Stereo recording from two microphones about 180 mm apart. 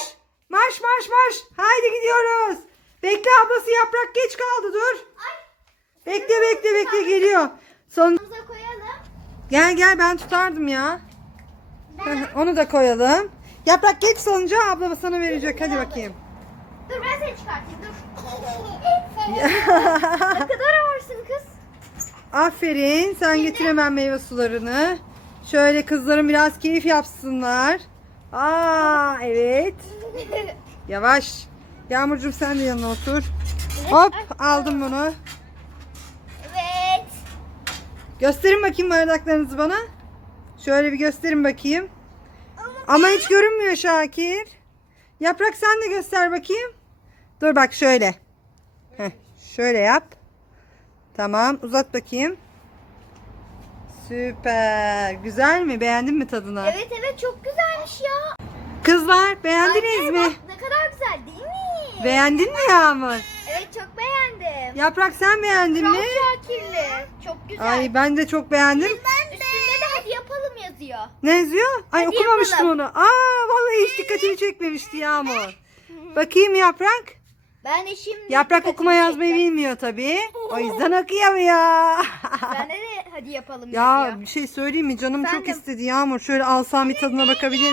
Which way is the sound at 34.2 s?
10° left (ahead or behind).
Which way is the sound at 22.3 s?
10° right (ahead or behind).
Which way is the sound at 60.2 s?
5° left (ahead or behind).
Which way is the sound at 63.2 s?
10° right (ahead or behind).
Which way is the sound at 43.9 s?
10° left (ahead or behind).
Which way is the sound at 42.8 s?
10° left (ahead or behind).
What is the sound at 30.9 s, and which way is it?
A woman's voice, centre (ahead or behind).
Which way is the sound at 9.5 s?
Centre (ahead or behind).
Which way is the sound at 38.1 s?
Centre (ahead or behind).